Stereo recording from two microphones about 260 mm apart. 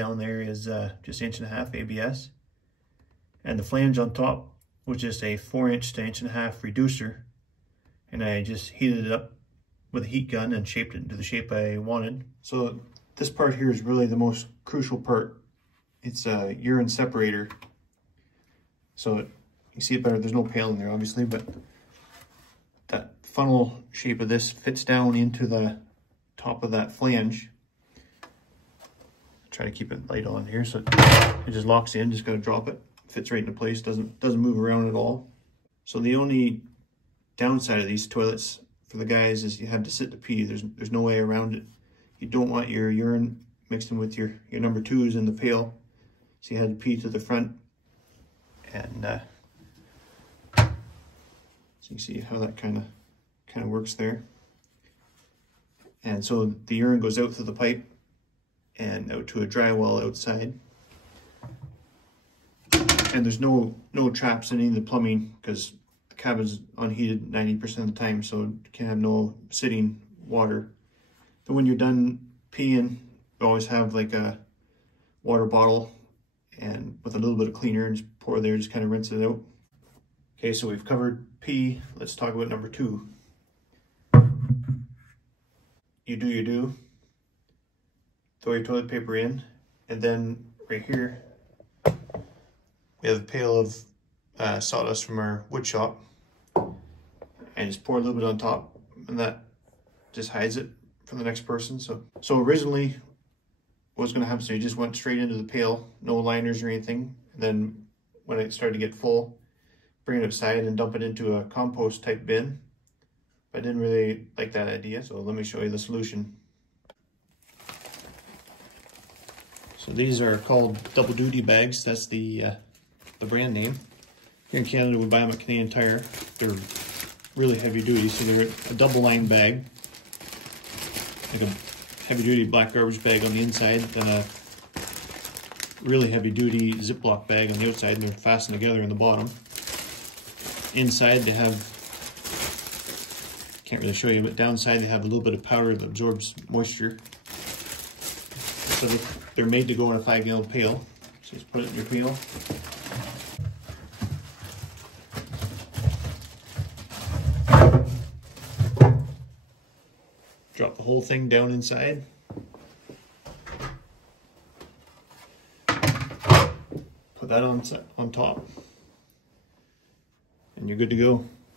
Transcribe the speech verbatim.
down there is uh, just inch and a half A B S. And the flange on top was just a four inch to inch and a half reducer. And I just heated it up with a heat gun and shaped it into the shape I wanted. So this part here is really the most crucial part. It's a urine separator. So it, you see it better, there's no pail in there obviously, but that funnel shape of this fits down into the top of that flange. Try to keep it light on here so it just locks in, just gotta drop it. Fits right into place, doesn't doesn't move around at all. So the only downside of these toilets for the guys is you have to sit to pee. There's there's no way around it. You don't want your urine mixing with your, your number twos in the pail. So you had to pee to the front. And uh, so you see how that kind of kind of works there. And so the urine goes out through the pipe and out to a dry well outside. And there's no no traps in any of the plumbing because the cabin's unheated ninety percent of the time, so you can have no sitting water. But when you're done peeing, you always have like a water bottle and with a little bit of cleaner and just pour there, just kind of rinse it out. Okay, so we've covered pee. Let's talk about number two. You do you do. Throw your toilet paper in, and then right here, we have a pail of uh, sawdust from our wood shop, and just pour a little bit on top, and that just hides it from the next person. So, so originally, what was going to happen? So you just went straight into the pail, no liners or anything. And then when it started to get full, bring it outside and dump it into a compost type bin. But I didn't really like that idea, so let me show you the solution. So these are called double duty bags. That's the uh, the brand name. Here in Canada, we buy them at Canadian Tire. They're really heavy duty, so they're a double line bag, like a heavy duty black garbage bag on the inside, then a really heavy duty Ziploc bag on the outside, and they're fastened together in the bottom. Inside they have, can't really show you, but downside they have a little bit of powder that absorbs moisture. So they're made to go in a five gallon pail. So just put it in your pail. Drop the whole thing down inside. Put that on, on top. And you're good to go.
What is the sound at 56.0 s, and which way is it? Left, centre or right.
Speech, centre.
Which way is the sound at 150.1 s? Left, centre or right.
Left.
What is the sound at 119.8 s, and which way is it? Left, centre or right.
Speech, centre.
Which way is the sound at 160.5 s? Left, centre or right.
Left.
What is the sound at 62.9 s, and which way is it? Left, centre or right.
Speech, centre.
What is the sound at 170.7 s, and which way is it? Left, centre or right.
Speech, left.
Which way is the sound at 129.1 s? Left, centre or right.
Left.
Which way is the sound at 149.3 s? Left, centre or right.
Left.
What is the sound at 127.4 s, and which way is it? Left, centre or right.
Speech, left.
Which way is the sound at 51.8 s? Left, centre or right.
Centre.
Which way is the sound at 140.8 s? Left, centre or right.
Left.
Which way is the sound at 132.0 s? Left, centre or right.
Left.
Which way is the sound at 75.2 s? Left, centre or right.
Centre.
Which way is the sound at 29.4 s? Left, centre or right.
Centre.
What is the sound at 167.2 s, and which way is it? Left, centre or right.
Speech, left.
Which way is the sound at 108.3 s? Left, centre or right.
Centre.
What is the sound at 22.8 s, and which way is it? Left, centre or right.
Speech, centre.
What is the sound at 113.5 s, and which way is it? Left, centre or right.
Speech, centre.